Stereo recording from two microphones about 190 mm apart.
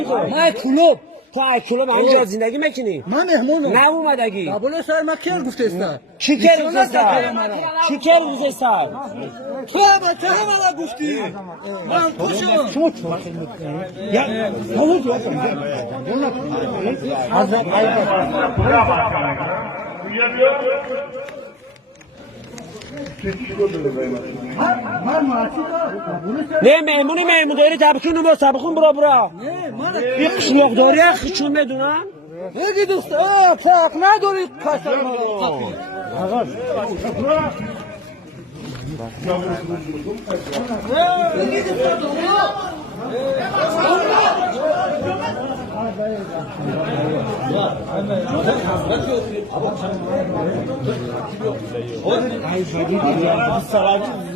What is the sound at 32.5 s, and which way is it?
A man's voice, 25° right (ahead or behind).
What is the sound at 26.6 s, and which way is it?
A man's voice, 30° right (ahead or behind).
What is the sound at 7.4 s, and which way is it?
A man's voice, 50° right (ahead or behind).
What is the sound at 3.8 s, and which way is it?
A man's voice, 50° right (ahead or behind).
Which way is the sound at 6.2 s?
45° right (ahead or behind).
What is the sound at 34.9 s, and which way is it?
A man's voice, 45° right (ahead or behind).